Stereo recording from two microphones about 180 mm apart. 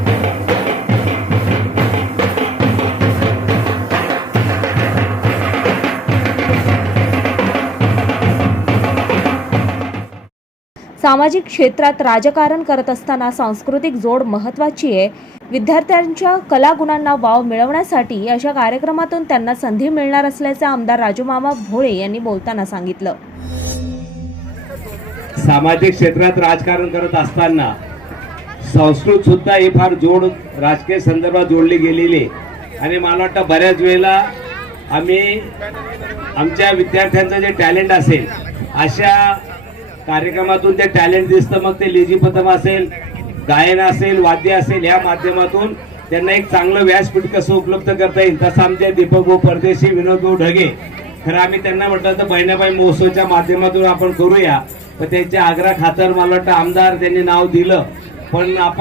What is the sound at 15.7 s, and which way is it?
A woman's voice, 20° left (ahead or behind).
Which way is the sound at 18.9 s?
25° left (ahead or behind).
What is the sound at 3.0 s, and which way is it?
Music, 20° right (ahead or behind).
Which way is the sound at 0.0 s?
40° right (ahead or behind).